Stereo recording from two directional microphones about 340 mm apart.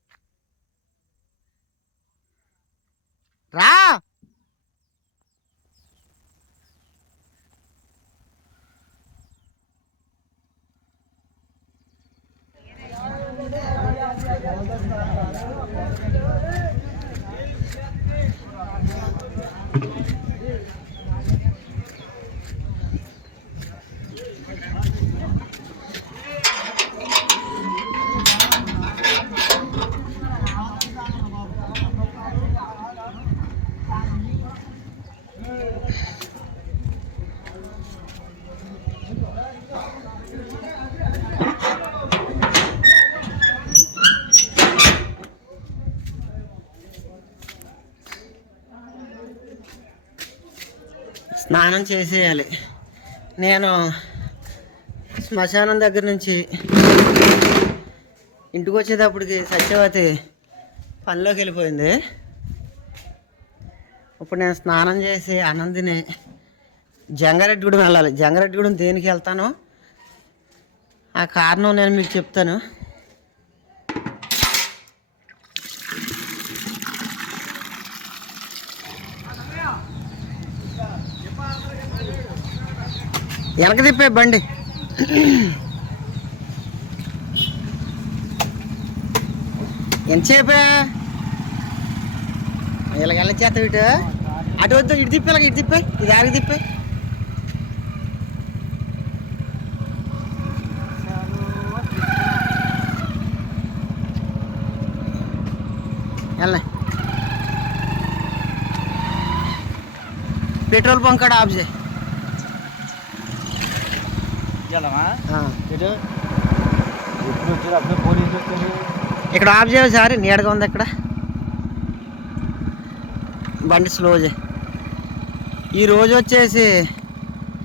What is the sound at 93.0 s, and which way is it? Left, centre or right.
Speech, centre.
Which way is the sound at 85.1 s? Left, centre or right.
Centre.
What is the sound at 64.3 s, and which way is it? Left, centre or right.
A man's voice, centre.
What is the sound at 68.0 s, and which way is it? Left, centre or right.
A man's voice, centre.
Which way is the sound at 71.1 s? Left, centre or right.
Centre.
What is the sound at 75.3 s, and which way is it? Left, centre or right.
Water, centre.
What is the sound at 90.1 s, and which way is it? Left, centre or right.
Speech, centre.